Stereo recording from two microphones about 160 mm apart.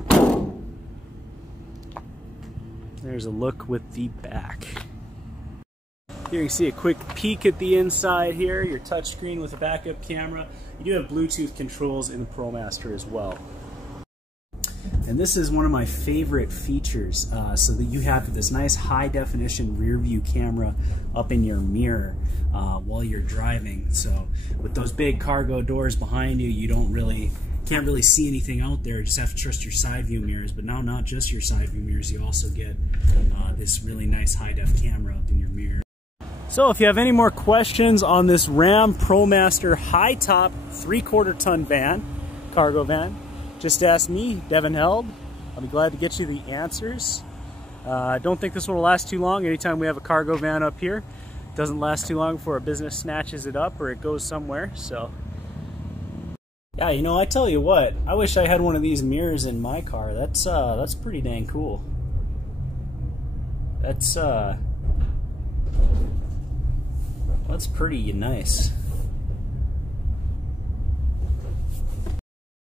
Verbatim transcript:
There's a look with the back. Here you can see a quick peek at the inside here, your touchscreen with a backup camera. You do have Bluetooth controls in the ProMaster as well. And this is one of my favorite features, uh, so that you have this nice high definition rear view camera up in your mirror uh, while you're driving. So with those big cargo doors behind you, you don't really can't really see anything out there. You just have to trust your side view mirrors. But now not just your side view mirrors, you also get uh, this really nice high def camera up in your mirror. So if you have any more questions on this Ram ProMaster high top three quarter ton van, cargo van, just ask me, Devin Held. I'll be glad to get you the answers. Uh, I don't think this one will last too long. Anytime we have a cargo van up here, it doesn't last too long before a business snatches it up or it goes somewhere. So yeah, you know, I tell you what, I wish I had one of these mirrors in my car. That's uh, that's pretty dang cool. That's uh, that's pretty nice.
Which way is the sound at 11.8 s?
50° right (ahead or behind).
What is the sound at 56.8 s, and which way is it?
Speech, 40° left (ahead or behind).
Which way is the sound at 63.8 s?
65° left (ahead or behind).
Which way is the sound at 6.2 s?
Centre (ahead or behind).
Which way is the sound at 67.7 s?
65° left (ahead or behind).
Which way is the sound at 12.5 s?
20° right (ahead or behind).